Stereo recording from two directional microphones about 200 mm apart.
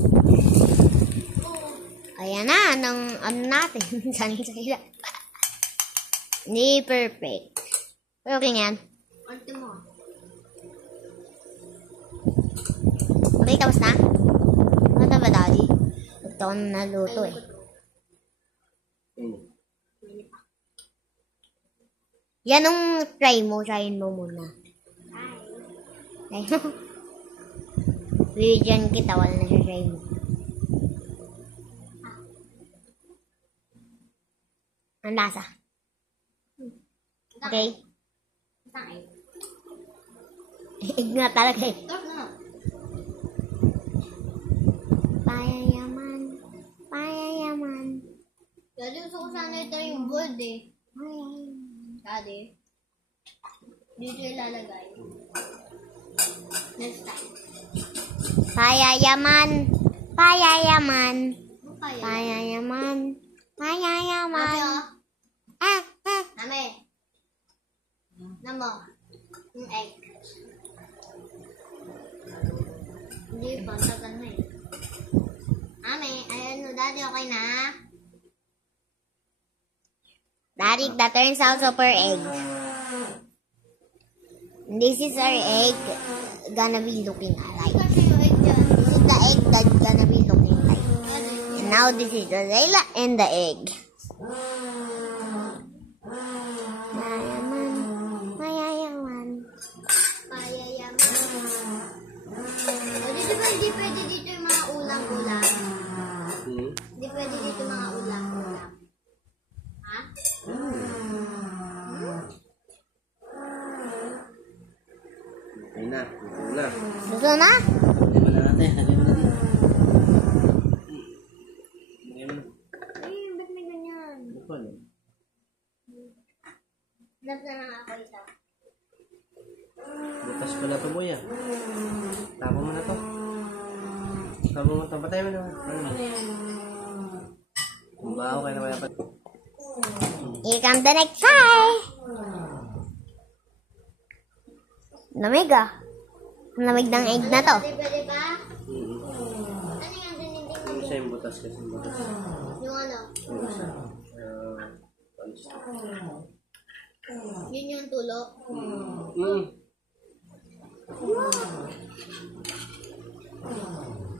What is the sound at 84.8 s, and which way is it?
A child's voice, 10° right (ahead or behind).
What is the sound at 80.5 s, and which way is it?
A child's voice, 5° right (ahead or behind).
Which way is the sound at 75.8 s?
10° left (ahead or behind).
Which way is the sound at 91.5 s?
10° right (ahead or behind).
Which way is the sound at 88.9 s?
15° right (ahead or behind).